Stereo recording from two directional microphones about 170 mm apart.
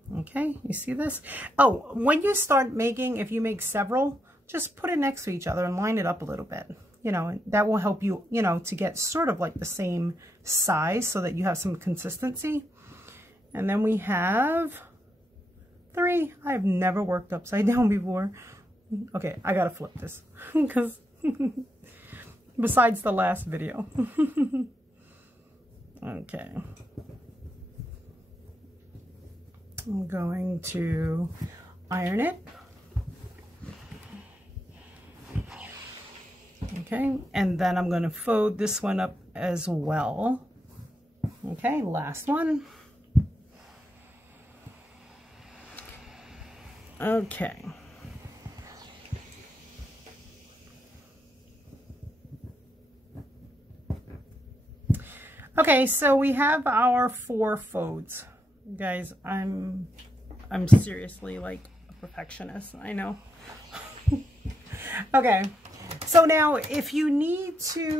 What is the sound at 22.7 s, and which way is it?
Speech, 10° right (ahead or behind).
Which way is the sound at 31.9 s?
15° right (ahead or behind).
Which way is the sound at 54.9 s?
10° right (ahead or behind).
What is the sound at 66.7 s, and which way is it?
Speech, centre (ahead or behind).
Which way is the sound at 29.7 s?
15° right (ahead or behind).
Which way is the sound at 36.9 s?
5° right (ahead or behind).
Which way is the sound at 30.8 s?
Centre (ahead or behind).